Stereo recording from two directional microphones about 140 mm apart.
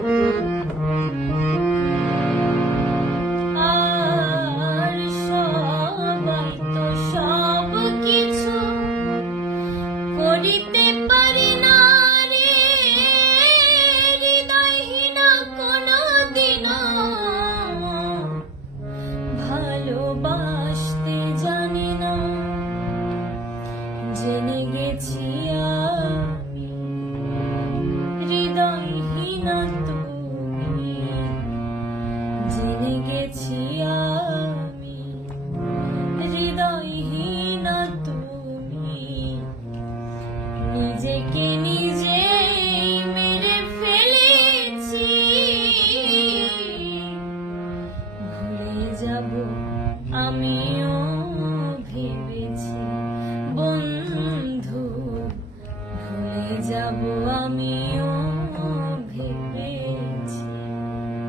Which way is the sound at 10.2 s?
20° right (ahead or behind).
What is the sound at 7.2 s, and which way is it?
Music, 20° right (ahead or behind).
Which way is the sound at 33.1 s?
20° right (ahead or behind).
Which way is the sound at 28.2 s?
20° right (ahead or behind).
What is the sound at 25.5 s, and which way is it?
Music, 20° right (ahead or behind).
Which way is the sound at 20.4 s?
20° right (ahead or behind).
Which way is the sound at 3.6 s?
20° right (ahead or behind).